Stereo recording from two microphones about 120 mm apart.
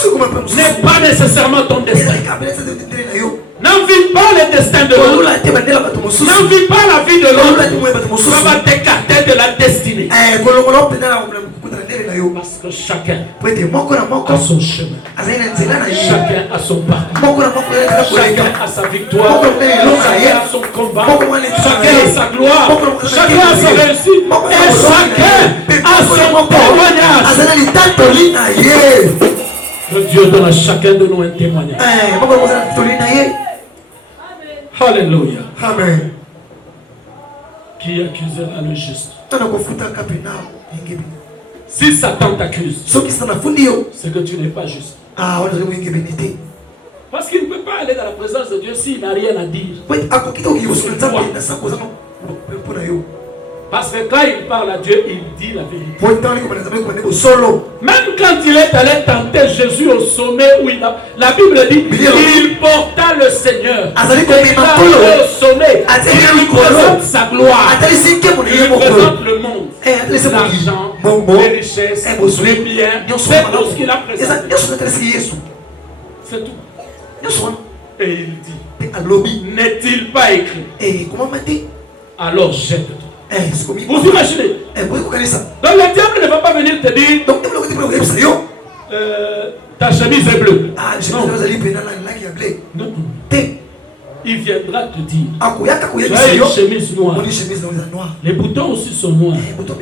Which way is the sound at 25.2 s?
35° left (ahead or behind).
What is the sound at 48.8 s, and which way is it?
A man's voice, 35° left (ahead or behind).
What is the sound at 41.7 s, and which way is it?
A man's voice, 40° left (ahead or behind).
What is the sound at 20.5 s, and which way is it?
Speech, 35° left (ahead or behind).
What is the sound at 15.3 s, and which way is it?
Music, 35° left (ahead or behind).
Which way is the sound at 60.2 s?
35° left (ahead or behind).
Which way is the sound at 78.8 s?
40° left (ahead or behind).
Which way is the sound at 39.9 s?
40° left (ahead or behind).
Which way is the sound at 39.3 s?
40° left (ahead or behind).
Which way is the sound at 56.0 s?
35° left (ahead or behind).